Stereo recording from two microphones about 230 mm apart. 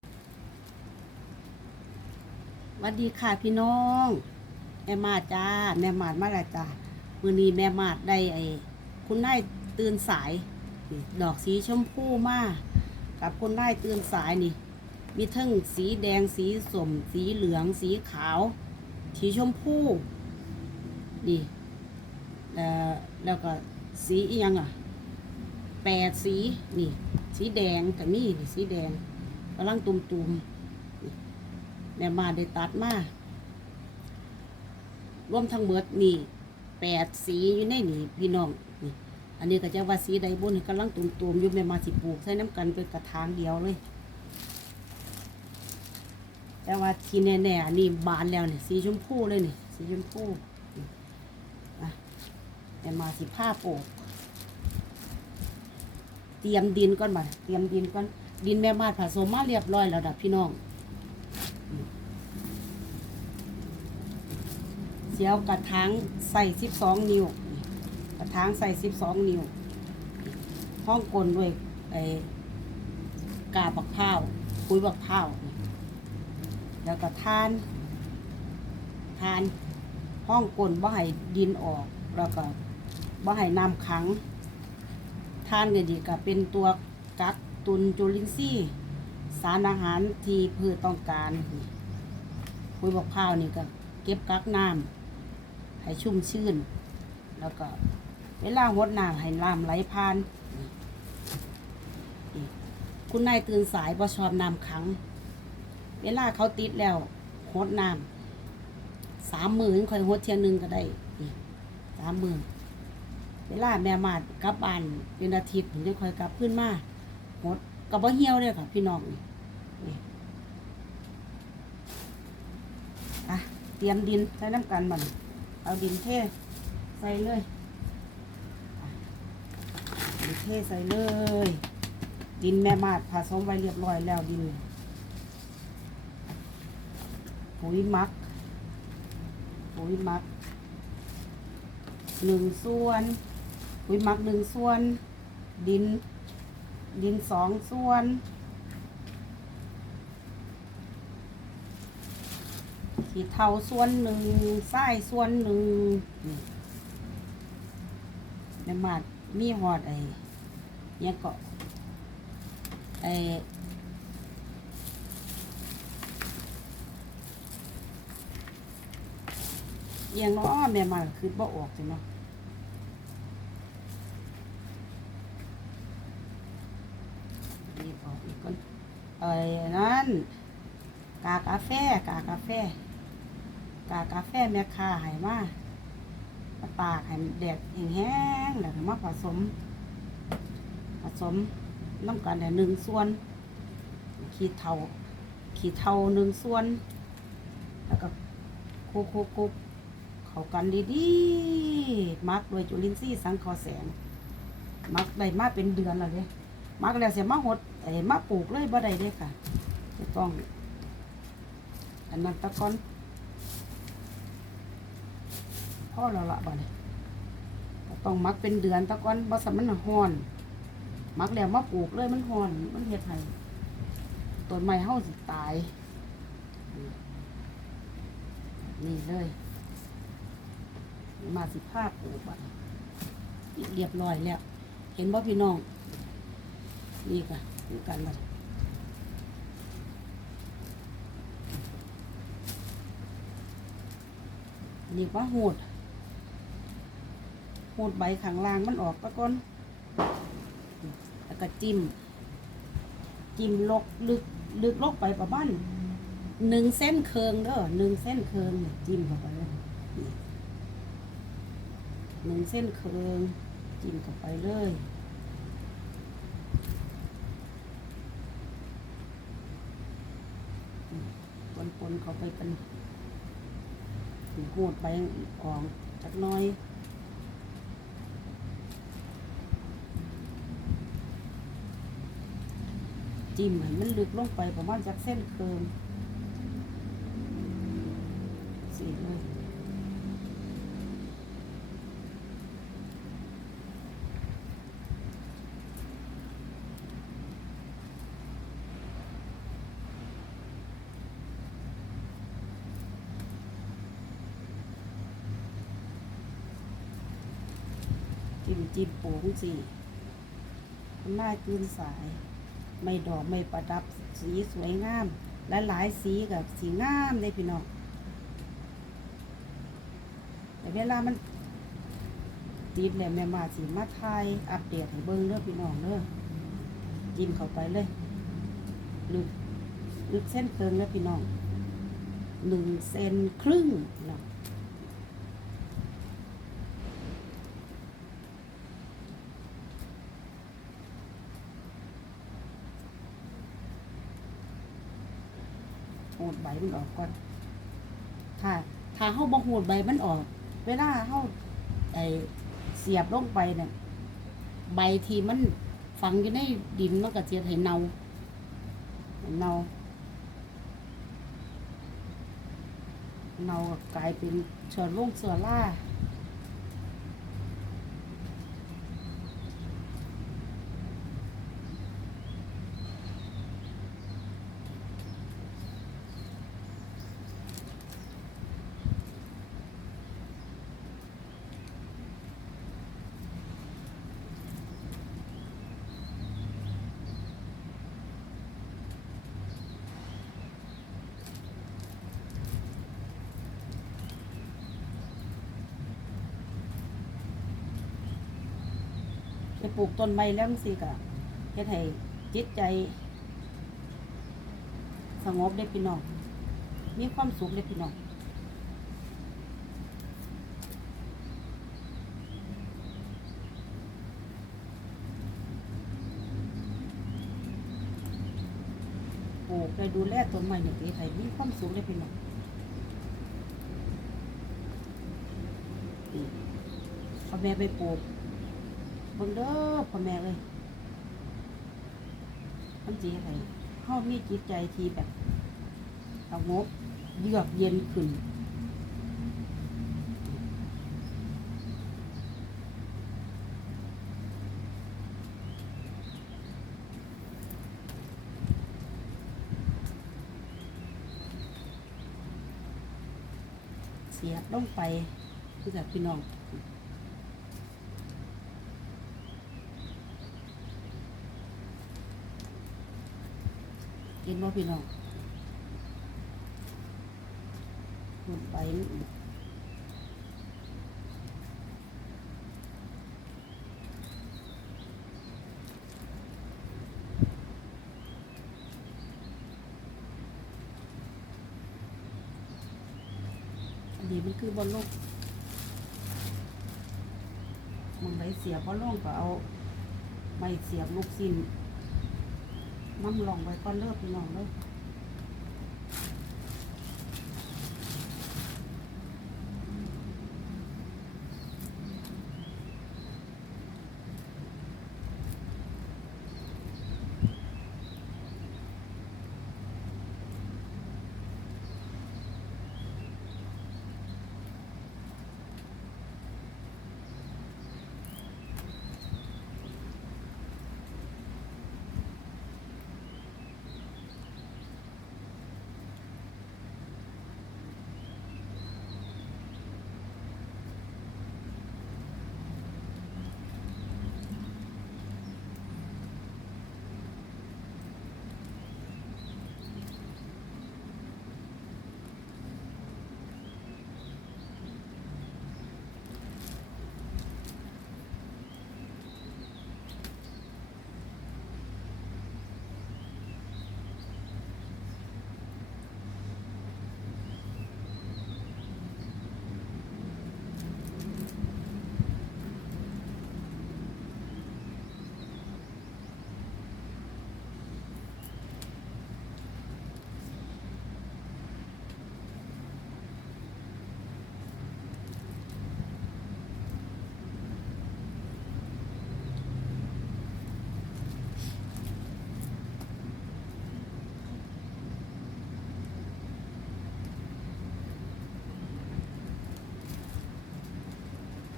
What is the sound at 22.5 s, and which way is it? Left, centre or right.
Speech, centre.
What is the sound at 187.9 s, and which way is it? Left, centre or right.
A woman's voice, centre.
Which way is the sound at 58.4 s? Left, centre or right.
Right.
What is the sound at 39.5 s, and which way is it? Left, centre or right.
Speech, centre.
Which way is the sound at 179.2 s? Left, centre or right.
Centre.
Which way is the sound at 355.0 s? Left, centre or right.
Right.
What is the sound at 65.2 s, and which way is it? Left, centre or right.
Speech, centre.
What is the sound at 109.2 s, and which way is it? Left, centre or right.
Speech, right.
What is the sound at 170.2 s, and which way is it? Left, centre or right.
A woman's voice, centre.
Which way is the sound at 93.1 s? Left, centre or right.
Centre.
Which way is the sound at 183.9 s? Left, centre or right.
Centre.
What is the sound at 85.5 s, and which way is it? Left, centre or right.
A woman's voice, right.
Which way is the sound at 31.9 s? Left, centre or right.
Centre.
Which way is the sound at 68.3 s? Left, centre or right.
Centre.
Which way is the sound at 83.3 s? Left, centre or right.
Centre.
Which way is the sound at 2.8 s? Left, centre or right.
Centre.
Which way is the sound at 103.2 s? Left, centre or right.
Right.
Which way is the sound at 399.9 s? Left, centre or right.
Centre.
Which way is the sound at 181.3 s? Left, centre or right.
Centre.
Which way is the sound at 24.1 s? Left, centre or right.
Centre.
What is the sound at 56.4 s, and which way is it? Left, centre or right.
Speech, right.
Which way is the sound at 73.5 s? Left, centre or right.
Right.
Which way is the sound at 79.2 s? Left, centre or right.
Right.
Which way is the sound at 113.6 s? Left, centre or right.
Centre.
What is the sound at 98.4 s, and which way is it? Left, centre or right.
Speech, centre.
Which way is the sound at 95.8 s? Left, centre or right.
Centre.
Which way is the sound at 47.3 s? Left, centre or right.
Right.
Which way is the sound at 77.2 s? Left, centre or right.
Centre.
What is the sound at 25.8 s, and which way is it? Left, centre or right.
Speech, centre.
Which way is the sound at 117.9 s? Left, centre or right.
Right.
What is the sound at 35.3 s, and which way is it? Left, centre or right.
Speech, centre.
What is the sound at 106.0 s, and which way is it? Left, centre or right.
Speech, right.